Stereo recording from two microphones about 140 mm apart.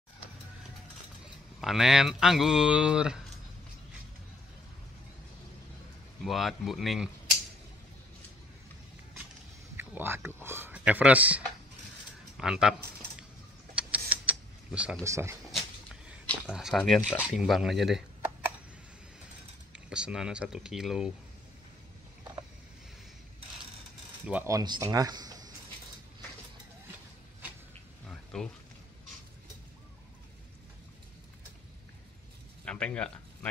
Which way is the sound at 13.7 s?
10° right (ahead or behind).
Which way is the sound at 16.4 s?
5° right (ahead or behind).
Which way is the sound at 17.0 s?
10° right (ahead or behind).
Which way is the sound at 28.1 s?
5° left (ahead or behind).